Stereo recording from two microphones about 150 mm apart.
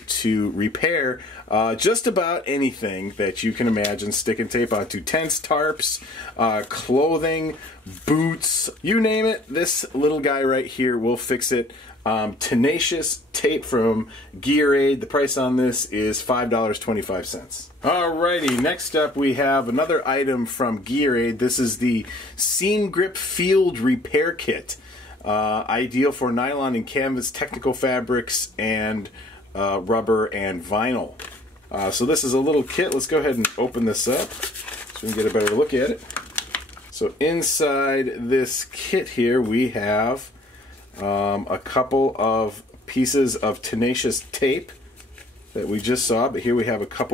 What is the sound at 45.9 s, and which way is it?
Speech, 25° left (ahead or behind).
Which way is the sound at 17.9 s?
5° left (ahead or behind).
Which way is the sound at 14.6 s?
5° left (ahead or behind).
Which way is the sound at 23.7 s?
25° left (ahead or behind).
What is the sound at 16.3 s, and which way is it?
Speech, 30° left (ahead or behind).